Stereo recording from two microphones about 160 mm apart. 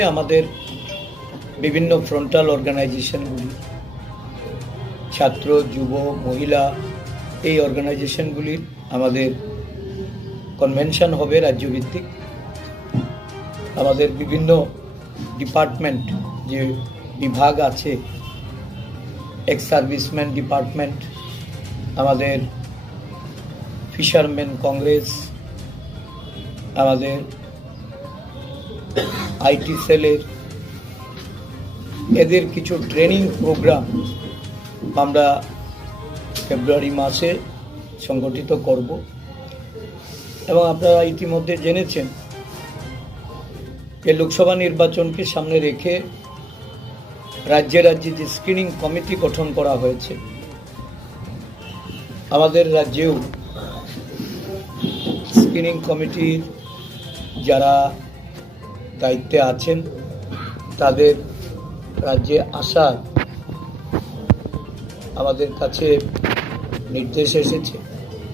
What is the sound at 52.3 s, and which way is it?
Speech, 15° right (ahead or behind).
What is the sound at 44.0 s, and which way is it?
Speech, 10° right (ahead or behind).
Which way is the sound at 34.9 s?
10° right (ahead or behind).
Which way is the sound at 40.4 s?
15° right (ahead or behind).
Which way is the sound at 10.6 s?
15° right (ahead or behind).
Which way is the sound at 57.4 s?
15° right (ahead or behind).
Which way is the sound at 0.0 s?
10° right (ahead or behind).